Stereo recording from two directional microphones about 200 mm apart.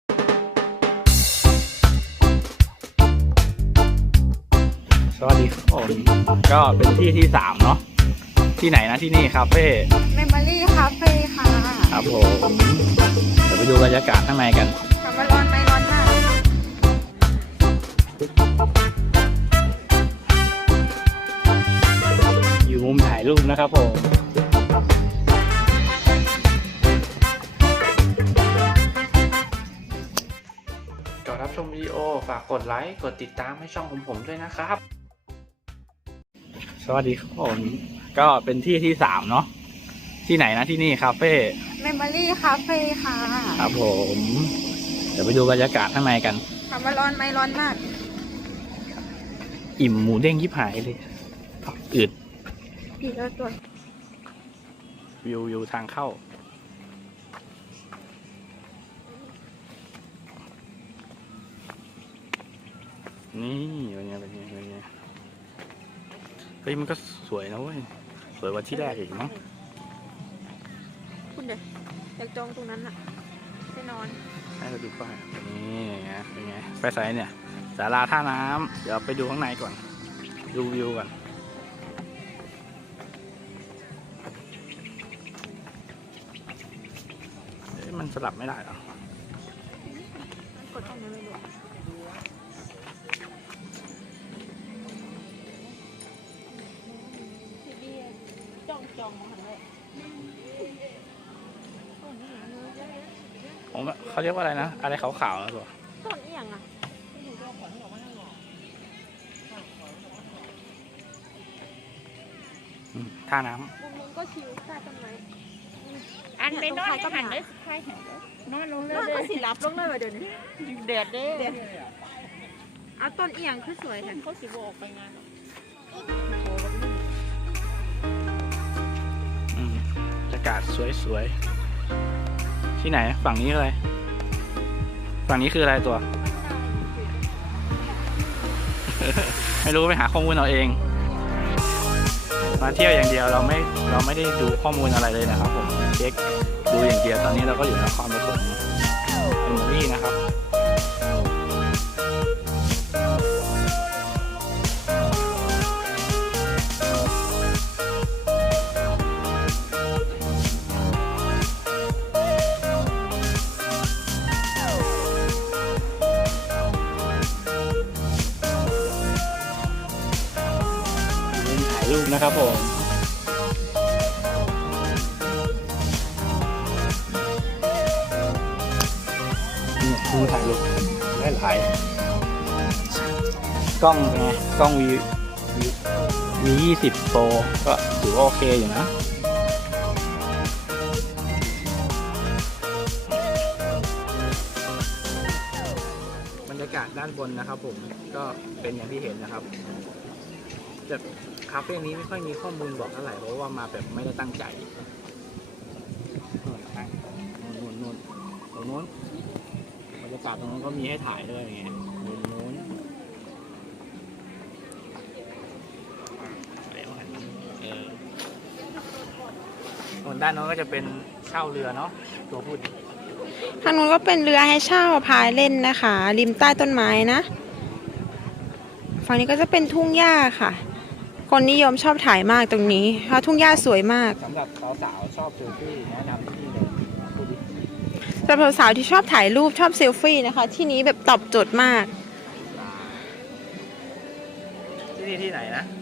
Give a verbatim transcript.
สวัสดีครับผมก็เป็นที่ที่สามเนาะที่ไหนนะที่นี่คาเฟ่เมมโมรี่คาเฟ่ค่ะครับผมเดี๋ยวไปดูบรรยากาศข้างในกันทำมาร้อนไหมร้อนมากอยู่มุมถ่ายรูปนะครับผมก่อนรับชมวิดีโอฝากกดไลค์กดติดตามให้ช่องของผมด้วยนะครับสวัสดีครับผมก็เป็นที่ที่สามเนาะที่ไหนนะที่นี่คาเฟ่เมมโมรี่คาเฟ่ค่ะครับผมเดี๋ยวไปดูบรรยากาศข้างในกันทำมาร้อนไหมร้อนมากอิ่มหมูเด้งยิบหายเลยอืดพี่ก็ตัววิววิวทางเข้านี่เป็นไงเป็นไงเป็นไงเฮ้ยมันก็สวยนะเว้ยสวยกว่าที่แรกอีกมั้งคุณเดี๋ยวอยากจองตรงนั้นอะไปนอนให้เราดูป้ายนี่ไงเป็นไงไปไซเนี่ยศาลาท่าน้ำเดี๋ยวไปดูข้างในก่อนดูวิวก่อนเฮ้ยมันสลับไม่ได้หรอกดตรงนี้ไม่รู้ผมเขาเรียกว่าอะไรนะอะไรขาวๆนะตัวต้นเอียงอ่ะท่าน้ำมึงก็ชิวใต้ต้นไม้อันไปนอนก็หันเลยใช่หันเลยนอนลงเลยนอนก็สิรับลงเลยเดี๋ยวนี้แดดเด้เอาต้นเอียงคือสวยแต่เขาสิโบกไปงานอากาศสวยๆที่ไหนฝั่งนี้อะไรฝั่งนี้คืออะไรตัว ไม่รู้ไปหาข้อมูลเอาเองมาเที่ยวอย่างเดียวเราไม่เราไม่ได้ดูข้อมูลอะไรเลยนะครับผมเช็คดูอย่างเดียวตอนนี้เราก็อยู่นครปฐมเมมโมรี่นะครับรูปนะครับผมนี่ดูถ่ายรูปได้หลายกล้องไงกล้องวีวียี่สิบโปรก็ถือว่าโอเคอยู่นะบรรยากาศด้านบนนะครับผมก็เป็นอย่างที่เห็นนะครับแต่คาเฟ่นี้ไม่ค่อยมีข้อมูลบอกเท่าไหร่เพราะว่ามาแบบไม่ได้ตั้งใจนู่นนู่นตรงนู้นบรรยากาศตรงนู้นก็มีให้ถ่ายด้วยไงตรงนู้นเออส่วนด้านนู้นก็จะเป็นเช่าเรือเนาะตัวพูดทางนู้นก็เป็นเรือให้เช่าพายเล่นนะคะริมใต้ต้นไม้นะฝั่งนี้ก็จะเป็นทุ่งหญ้าค่ะคนนิยมชอบถ่ายมากตรงนี้เพราะทุ่งหญ้าสวยมากสำหรับสาวๆชอบเซลฟี่แนะนำที่นี่เลยสำหรับสาวๆที่ชอบถ่ายรูปชอบเซลฟี่นะคะที่นี้แบบตอบโจทย์มากที่นี่ที่ไหนนะ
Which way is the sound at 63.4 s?
5° right (ahead or behind).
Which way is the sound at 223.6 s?
5° left (ahead or behind).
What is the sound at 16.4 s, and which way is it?
Music, centre (ahead or behind).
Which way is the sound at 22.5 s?
Centre (ahead or behind).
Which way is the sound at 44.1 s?
40° left (ahead or behind).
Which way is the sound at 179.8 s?
Centre (ahead or behind).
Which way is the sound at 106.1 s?
5° right (ahead or behind).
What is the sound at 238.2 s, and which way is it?
Speech, 10° left (ahead or behind).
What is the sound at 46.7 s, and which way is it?
Speech, 10° left (ahead or behind).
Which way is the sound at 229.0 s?
10° left (ahead or behind).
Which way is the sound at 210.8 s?
35° right (ahead or behind).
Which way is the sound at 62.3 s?
Centre (ahead or behind).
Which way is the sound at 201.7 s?
Centre (ahead or behind).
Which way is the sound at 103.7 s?
5° left (ahead or behind).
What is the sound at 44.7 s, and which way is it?
Snake, 35° left (ahead or behind).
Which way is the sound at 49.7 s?
Centre (ahead or behind).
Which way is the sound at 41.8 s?
10° left (ahead or behind).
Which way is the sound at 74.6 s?
5° left (ahead or behind).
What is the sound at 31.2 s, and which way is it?
Speech, centre (ahead or behind).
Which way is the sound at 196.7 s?
10° right (ahead or behind).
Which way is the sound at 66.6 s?
5° right (ahead or behind).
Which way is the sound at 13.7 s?
Centre (ahead or behind).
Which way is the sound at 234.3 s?
35° left (ahead or behind).